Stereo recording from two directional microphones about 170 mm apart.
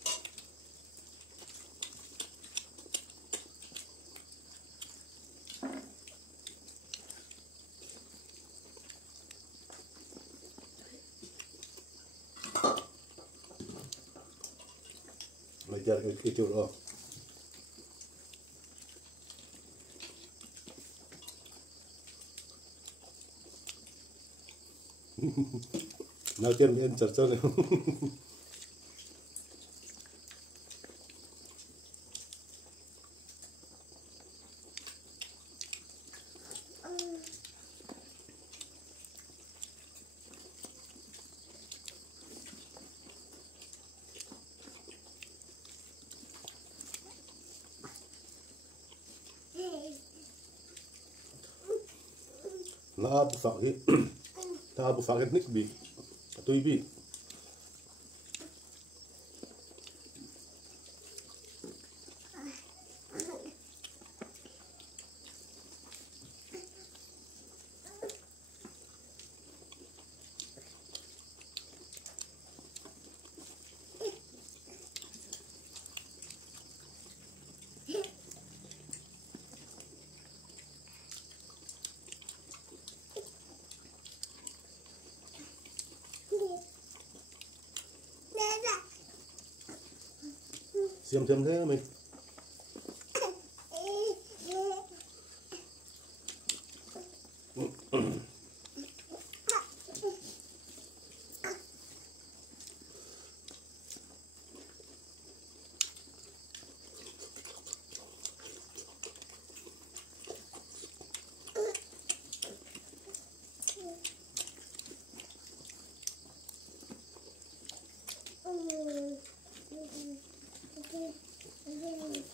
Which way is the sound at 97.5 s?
30° right (ahead or behind).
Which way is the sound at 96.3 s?
25° right (ahead or behind).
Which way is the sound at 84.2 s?
5° right (ahead or behind).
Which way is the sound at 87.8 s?
25° right (ahead or behind).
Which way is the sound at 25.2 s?
30° right (ahead or behind).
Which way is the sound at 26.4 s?
30° right (ahead or behind).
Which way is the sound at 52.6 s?
30° right (ahead or behind).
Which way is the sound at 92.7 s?
20° right (ahead or behind).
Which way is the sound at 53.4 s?
25° right (ahead or behind).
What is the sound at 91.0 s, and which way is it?
Speech, 25° right (ahead or behind).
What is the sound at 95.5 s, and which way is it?
Cricket, 10° right (ahead or behind).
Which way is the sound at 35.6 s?
Centre (ahead or behind).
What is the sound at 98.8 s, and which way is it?
Pig, 10° right (ahead or behind).